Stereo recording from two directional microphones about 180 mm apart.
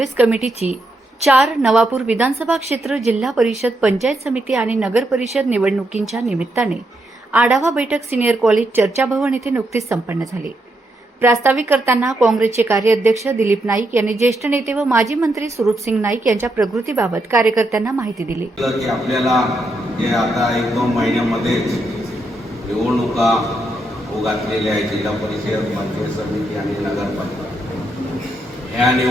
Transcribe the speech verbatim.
काँग्रेस कमिटीची चार नवापूर विधानसभा क्षेत्र जिल्हा परिषद पंचायत समिती आणि नगर परिषद निवडणुकींच्या निमित्ताने आढावा बैठक सिनियर कॉलेज चर्चा भवन येथे नुकतीच संपन्न झाली। प्रास्ताविक करताना काँग्रेसचे कार्याध्यक्ष दिलीप नाईक यांनी ज्येष्ठ नेते व माजी मंत्री सुरूपसिंग नाईक यांच्या प्रकृतीबाबत कार्यकर्त्यांना माहिती दिली। की आपल्याला जे आता एक दोन महिन्यामध्ये निवडणुका घातलेल्या आहेत, जिल्हा परिषद पंचायत समिती आणि नगरपालिका ह्या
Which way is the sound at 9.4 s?
15° right (ahead or behind).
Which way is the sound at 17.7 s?
15° right (ahead or behind).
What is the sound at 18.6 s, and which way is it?
A man's voice, centre (ahead or behind).